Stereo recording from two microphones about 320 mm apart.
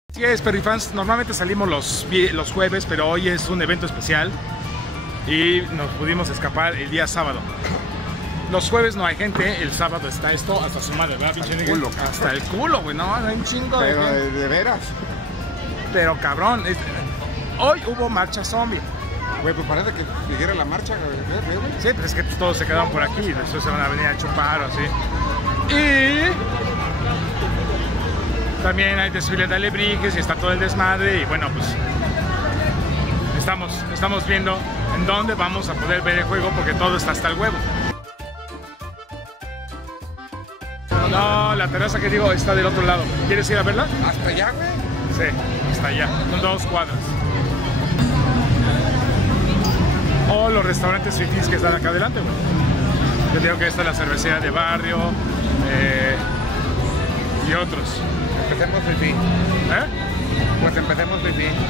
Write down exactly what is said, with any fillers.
Sí, es Perrifans. Normalmente salimos los, los jueves, pero hoy es un evento especial y nos pudimos escapar el día sábado. Los jueves no hay gente, el sábado está esto hasta su madre, ¿verdad, pinche culo? Hasta el culo, güey, no, hay un chingo de Pero de, de veras. Pero cabrón, es, hoy hubo marcha zombie. Güey, pues parece que dijera la marcha, güey. Sí, pero es que todos se quedaron por aquí, después se van a venir a chupar o así. Y también hay desfile de alebrijes y está todo el desmadre y bueno, pues estamos, estamos viendo en dónde vamos a poder ver el juego porque todo está hasta el huevo. No, la terraza que digo está del otro lado. ¿Quieres ir a verla? ¿Hasta allá, güey? Sí, hasta allá, son dos cuadras. O los restaurantes fifís que están acá adelante, güey. Yo digo que esta es la cervecería de barrio eh, y otros. Empecemos fifí. ¿Eh? Pues empecemos fifí.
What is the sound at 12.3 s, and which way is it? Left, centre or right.
Speech, centre.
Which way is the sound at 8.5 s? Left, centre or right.
Centre.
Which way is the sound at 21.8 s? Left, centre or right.
Centre.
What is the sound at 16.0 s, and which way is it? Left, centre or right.
Speech, centre.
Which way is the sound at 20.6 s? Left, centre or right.
Left.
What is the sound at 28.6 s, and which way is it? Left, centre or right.
Speech, centre.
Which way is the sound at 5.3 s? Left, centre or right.
Centre.